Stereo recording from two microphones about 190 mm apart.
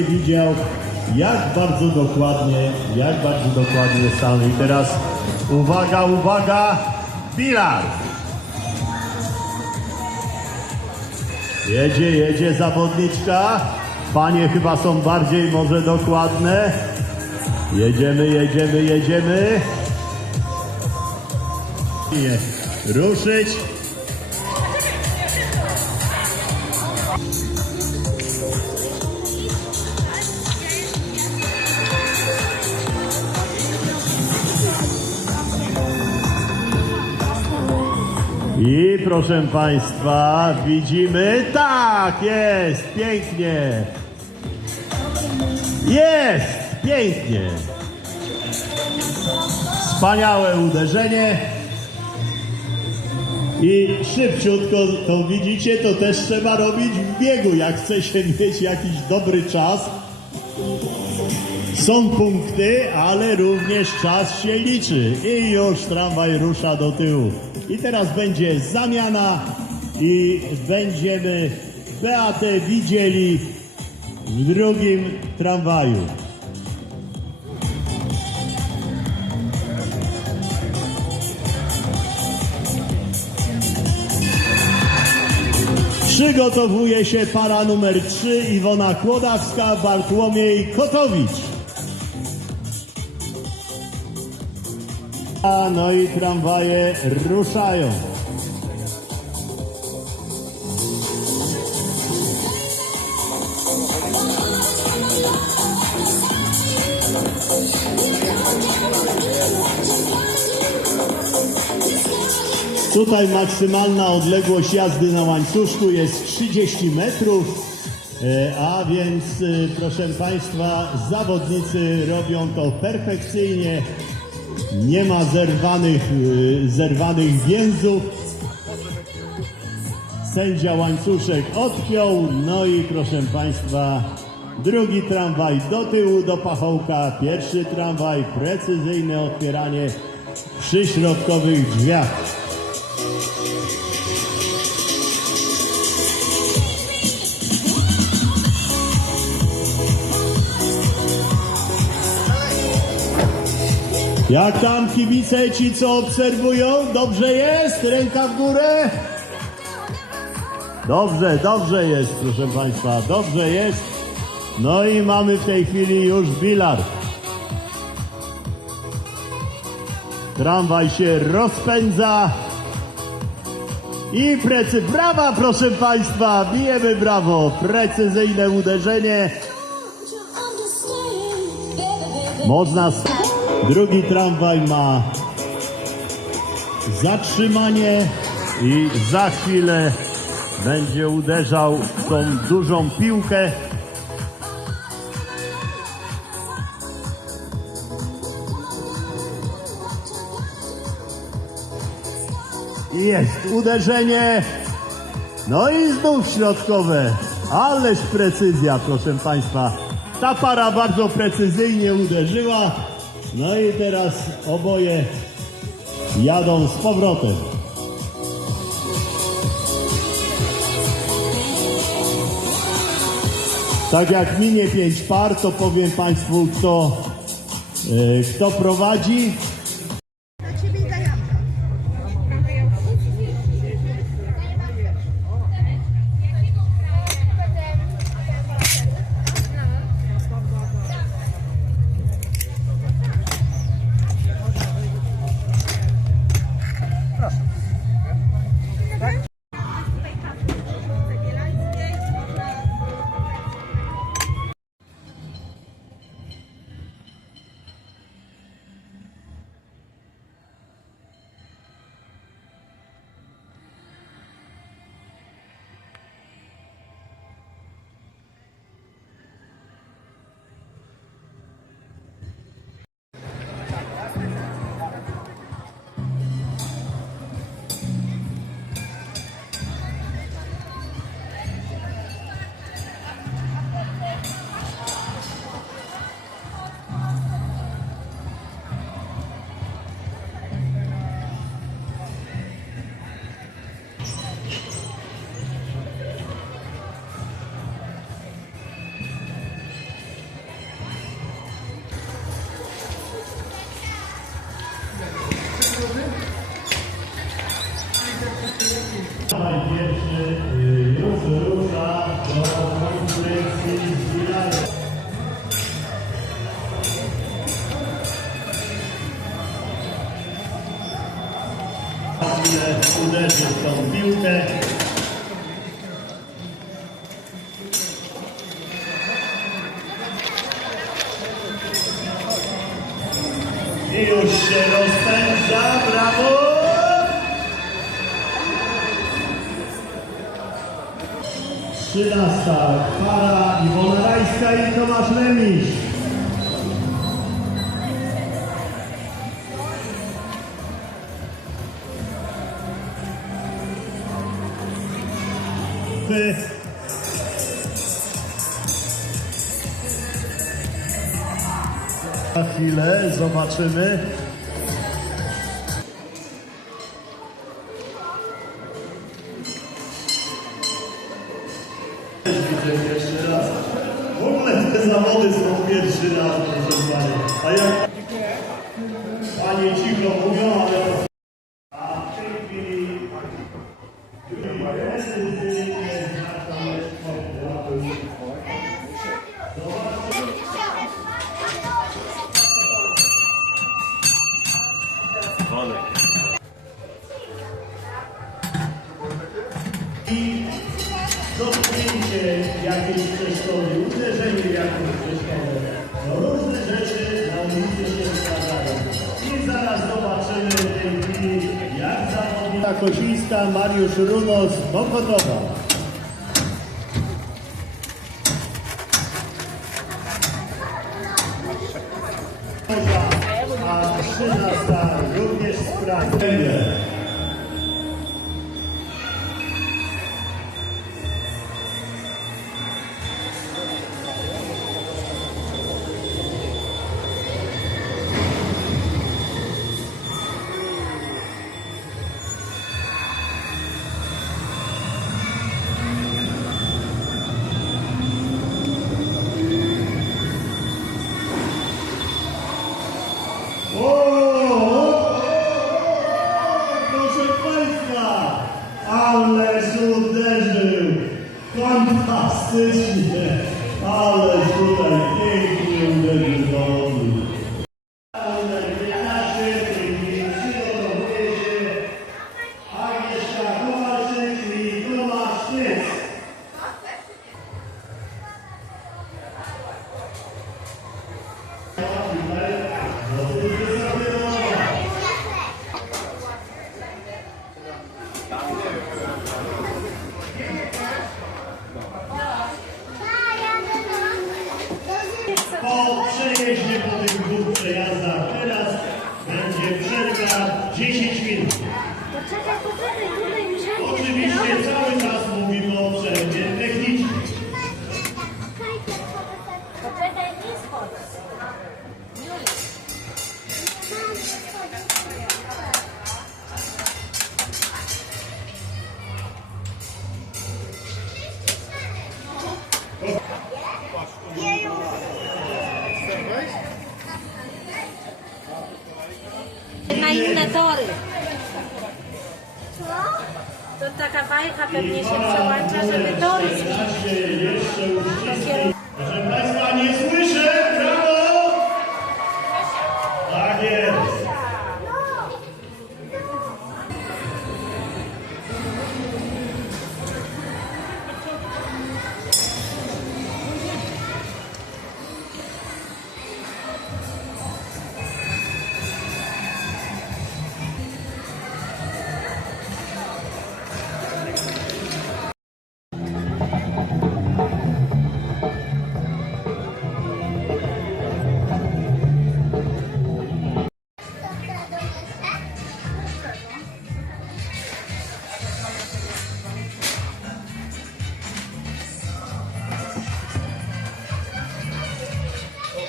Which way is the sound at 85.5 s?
35° left (ahead or behind).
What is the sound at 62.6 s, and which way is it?
Speech, 40° left (ahead or behind).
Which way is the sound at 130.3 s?
30° left (ahead or behind).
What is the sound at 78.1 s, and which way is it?
Music, 35° left (ahead or behind).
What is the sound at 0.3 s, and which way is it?
Speech, 30° left (ahead or behind).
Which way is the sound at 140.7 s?
35° left (ahead or behind).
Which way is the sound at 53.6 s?
45° left (ahead or behind).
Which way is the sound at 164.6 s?
25° right (ahead or behind).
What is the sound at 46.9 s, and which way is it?
Speech, 5° right (ahead or behind).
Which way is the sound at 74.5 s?
35° left (ahead or behind).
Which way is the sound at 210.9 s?
10° left (ahead or behind).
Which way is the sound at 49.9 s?
10° left (ahead or behind).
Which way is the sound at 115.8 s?
35° left (ahead or behind).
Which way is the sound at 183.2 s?
35° left (ahead or behind).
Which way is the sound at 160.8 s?
15° right (ahead or behind).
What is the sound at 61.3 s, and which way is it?
Music, 40° left (ahead or behind).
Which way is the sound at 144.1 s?
40° left (ahead or behind).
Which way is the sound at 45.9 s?
5° right (ahead or behind).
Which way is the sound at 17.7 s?
10° right (ahead or behind).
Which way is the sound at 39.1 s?
10° right (ahead or behind).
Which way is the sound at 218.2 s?
30° left (ahead or behind).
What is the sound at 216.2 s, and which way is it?
A man's voice, 30° left (ahead or behind).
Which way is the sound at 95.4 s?
30° left (ahead or behind).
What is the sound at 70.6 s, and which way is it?
Speech, 30° left (ahead or behind).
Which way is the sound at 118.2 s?
35° left (ahead or behind).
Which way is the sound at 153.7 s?
35° left (ahead or behind).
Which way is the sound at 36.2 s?
15° right (ahead or behind).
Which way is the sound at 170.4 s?
25° right (ahead or behind).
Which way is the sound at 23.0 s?
50° right (ahead or behind).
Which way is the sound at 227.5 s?
30° left (ahead or behind).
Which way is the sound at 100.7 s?
25° left (ahead or behind).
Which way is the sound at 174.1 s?
25° right (ahead or behind).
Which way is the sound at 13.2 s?
5° right (ahead or behind).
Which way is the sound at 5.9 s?
10° right (ahead or behind).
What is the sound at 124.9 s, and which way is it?
A man's voice, 35° left (ahead or behind).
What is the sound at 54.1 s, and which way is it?
Speech, 40° left (ahead or behind).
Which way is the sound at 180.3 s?
20° right (ahead or behind).